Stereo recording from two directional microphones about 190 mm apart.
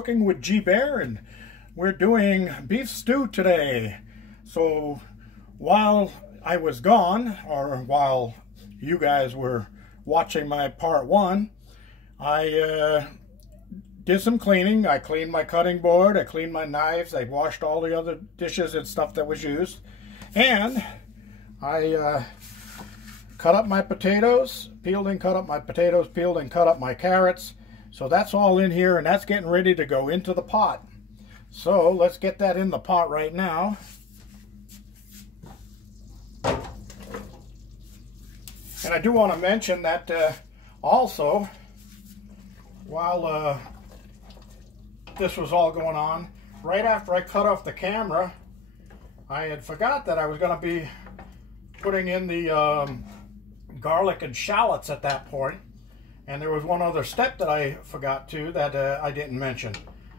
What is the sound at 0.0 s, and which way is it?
Speech, 40° left (ahead or behind).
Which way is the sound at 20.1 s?
35° left (ahead or behind).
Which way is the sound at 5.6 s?
35° left (ahead or behind).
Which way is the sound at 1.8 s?
40° left (ahead or behind).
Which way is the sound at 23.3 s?
30° left (ahead or behind).